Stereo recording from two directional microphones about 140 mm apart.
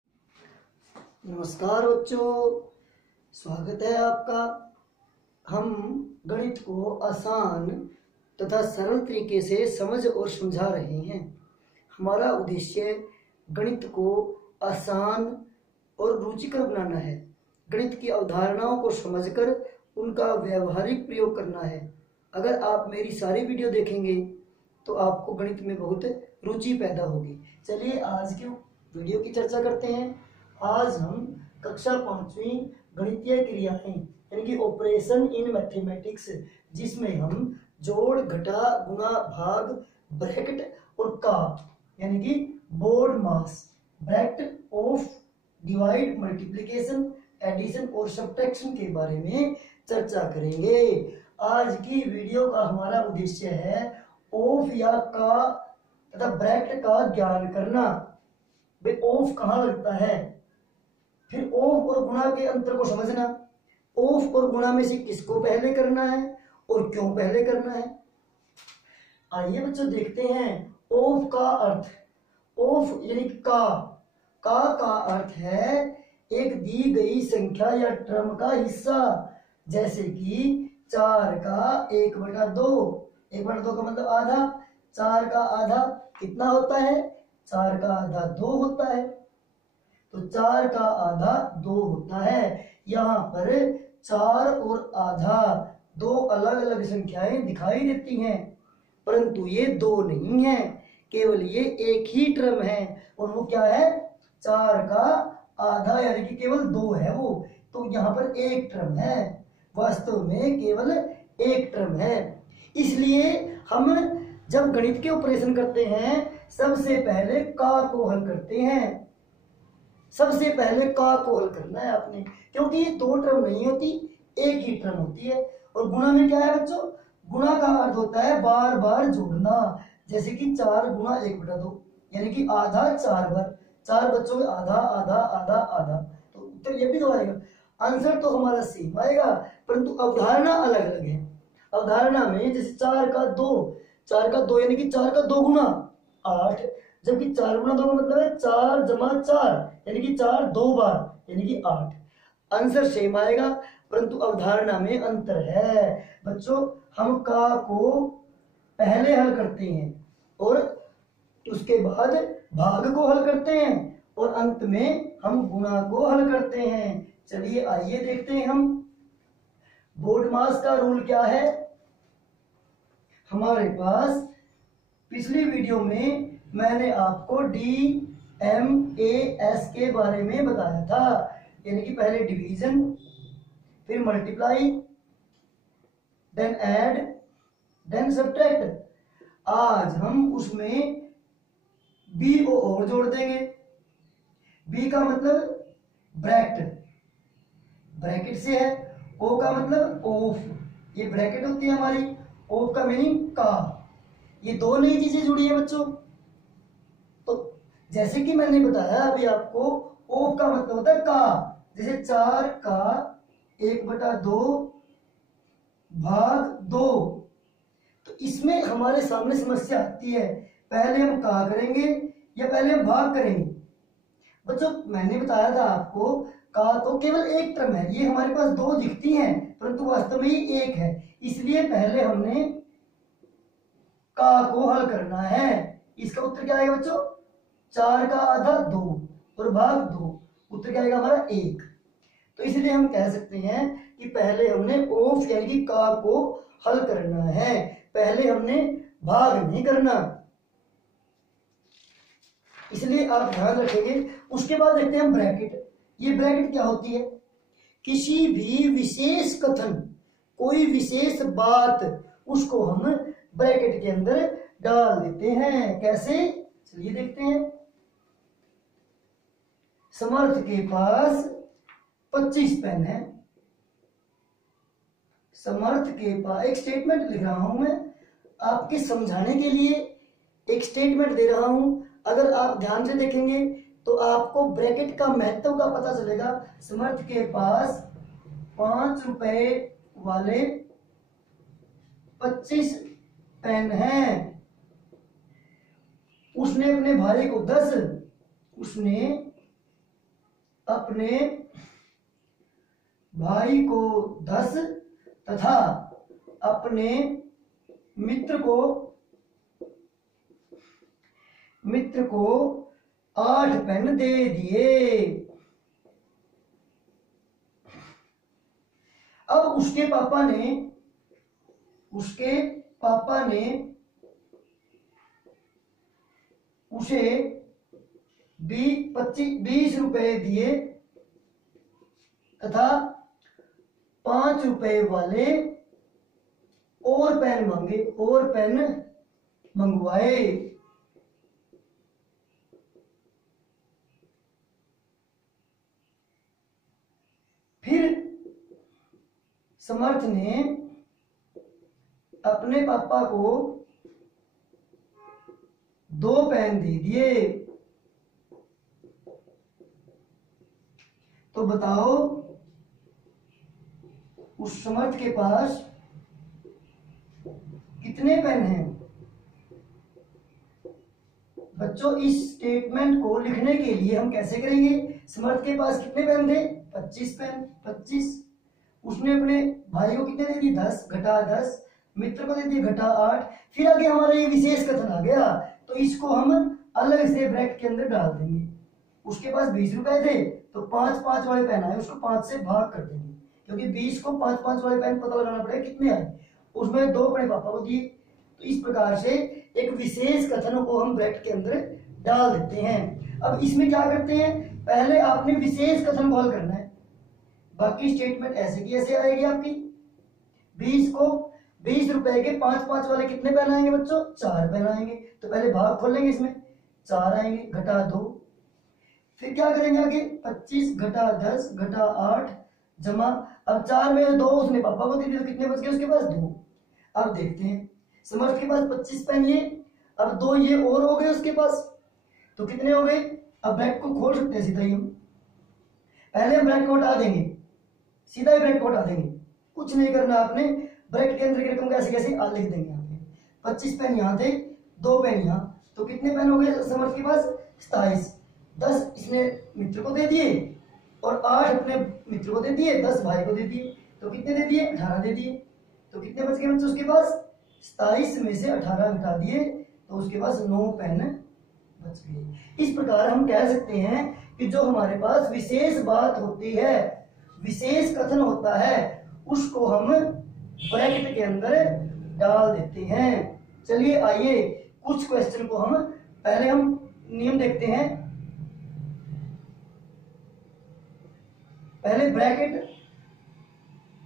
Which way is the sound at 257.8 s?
25° left (ahead or behind).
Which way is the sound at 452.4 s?
20° left (ahead or behind).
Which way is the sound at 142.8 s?
5° left (ahead or behind).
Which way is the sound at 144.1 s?
10° left (ahead or behind).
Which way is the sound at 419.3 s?
20° left (ahead or behind).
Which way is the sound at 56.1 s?
20° left (ahead or behind).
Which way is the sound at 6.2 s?
25° left (ahead or behind).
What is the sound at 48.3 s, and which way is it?
Speech, 25° left (ahead or behind).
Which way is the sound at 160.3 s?
15° left (ahead or behind).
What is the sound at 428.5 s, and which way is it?
A man's voice, 20° left (ahead or behind).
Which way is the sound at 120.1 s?
15° left (ahead or behind).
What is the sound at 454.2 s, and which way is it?
A man's voice, 25° left (ahead or behind).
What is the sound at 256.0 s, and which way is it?
Speech, 20° left (ahead or behind).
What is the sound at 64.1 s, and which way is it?
Speech, 25° left (ahead or behind).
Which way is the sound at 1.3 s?
30° left (ahead or behind).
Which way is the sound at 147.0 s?
5° left (ahead or behind).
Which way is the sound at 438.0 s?
10° left (ahead or behind).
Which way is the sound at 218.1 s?
25° left (ahead or behind).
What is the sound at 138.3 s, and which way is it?
Speech, 25° left (ahead or behind).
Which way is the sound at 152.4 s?
10° left (ahead or behind).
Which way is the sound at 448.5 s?
20° left (ahead or behind).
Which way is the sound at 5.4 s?
25° left (ahead or behind).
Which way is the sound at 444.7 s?
20° left (ahead or behind).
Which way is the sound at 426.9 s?
20° left (ahead or behind).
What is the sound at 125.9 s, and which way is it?
A man's voice, 20° left (ahead or behind).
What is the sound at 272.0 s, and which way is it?
A woman's voice, 20° left (ahead or behind).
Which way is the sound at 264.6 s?
Centre (ahead or behind).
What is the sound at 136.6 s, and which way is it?
A woman's voice, 15° left (ahead or behind).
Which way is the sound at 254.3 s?
15° left (ahead or behind).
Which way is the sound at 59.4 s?
20° left (ahead or behind).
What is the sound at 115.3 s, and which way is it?
A woman's voice, 10° left (ahead or behind).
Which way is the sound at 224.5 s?
20° left (ahead or behind).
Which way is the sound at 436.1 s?
15° left (ahead or behind).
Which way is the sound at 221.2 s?
20° left (ahead or behind).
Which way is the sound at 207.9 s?
20° left (ahead or behind).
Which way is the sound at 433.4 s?
15° left (ahead or behind).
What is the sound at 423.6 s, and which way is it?
A man's voice, 10° left (ahead or behind).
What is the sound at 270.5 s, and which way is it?
Speech, 20° left (ahead or behind).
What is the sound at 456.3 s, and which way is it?
A man's voice, 20° left (ahead or behind).